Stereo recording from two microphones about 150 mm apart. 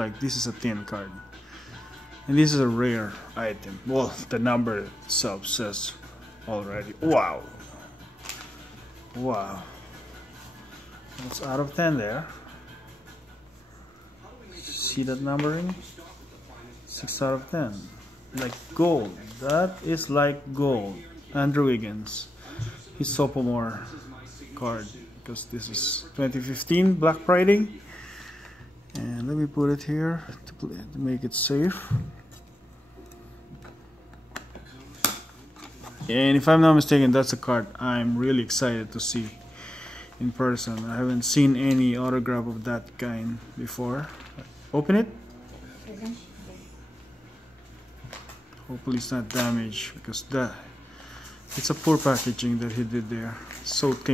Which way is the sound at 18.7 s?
15° left (ahead or behind).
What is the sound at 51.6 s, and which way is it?
Speech, 5° left (ahead or behind).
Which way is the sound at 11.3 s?
10° left (ahead or behind).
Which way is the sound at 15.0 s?
20° left (ahead or behind).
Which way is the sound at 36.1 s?
5° left (ahead or behind).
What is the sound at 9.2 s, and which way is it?
Speech, 5° left (ahead or behind).